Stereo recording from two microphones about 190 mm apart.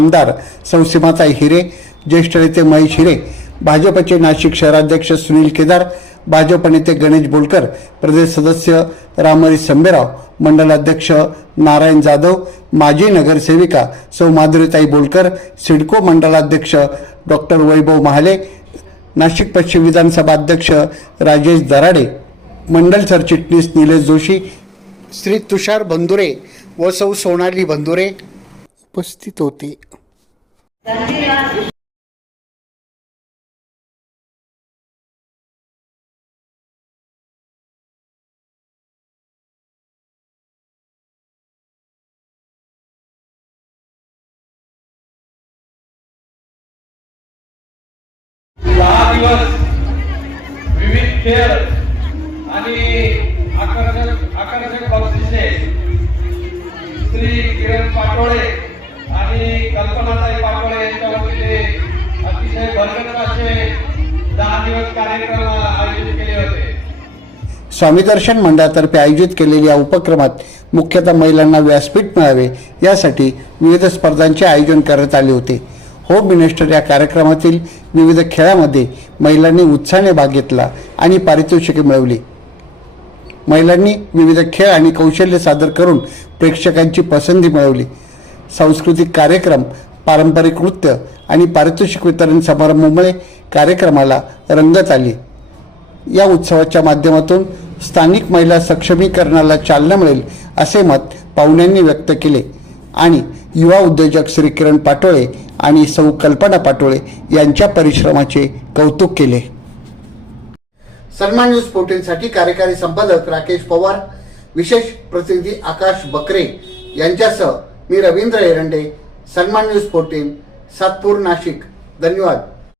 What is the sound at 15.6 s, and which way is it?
A man's voice, 35° left (ahead or behind).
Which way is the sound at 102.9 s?
35° left (ahead or behind).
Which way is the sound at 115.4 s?
Centre (ahead or behind).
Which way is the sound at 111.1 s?
Centre (ahead or behind).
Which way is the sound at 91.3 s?
35° left (ahead or behind).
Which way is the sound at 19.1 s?
40° left (ahead or behind).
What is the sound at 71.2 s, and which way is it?
A man's voice, 35° left (ahead or behind).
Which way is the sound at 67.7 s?
35° left (ahead or behind).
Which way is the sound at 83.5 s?
30° left (ahead or behind).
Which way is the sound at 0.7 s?
35° left (ahead or behind).